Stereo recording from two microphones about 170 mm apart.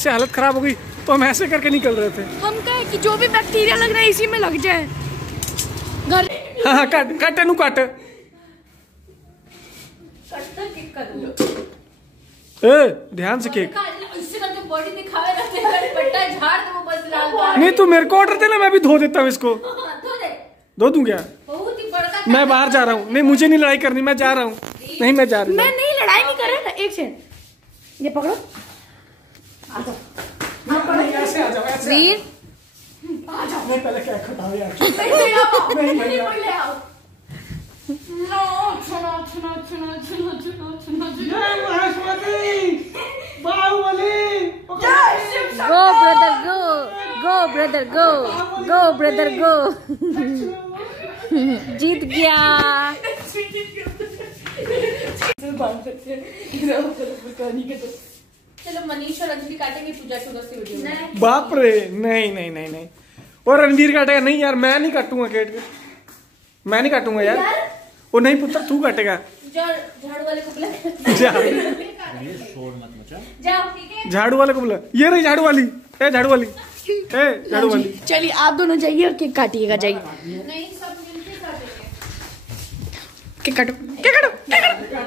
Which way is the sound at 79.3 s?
25° right (ahead or behind).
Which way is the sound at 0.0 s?
5° left (ahead or behind).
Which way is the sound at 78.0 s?
35° right (ahead or behind).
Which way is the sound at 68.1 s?
10° right (ahead or behind).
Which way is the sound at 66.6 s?
10° left (ahead or behind).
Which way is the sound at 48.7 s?
20° right (ahead or behind).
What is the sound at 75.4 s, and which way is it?
Speech, 15° right (ahead or behind).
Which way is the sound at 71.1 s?
Centre (ahead or behind).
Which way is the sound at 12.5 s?
Centre (ahead or behind).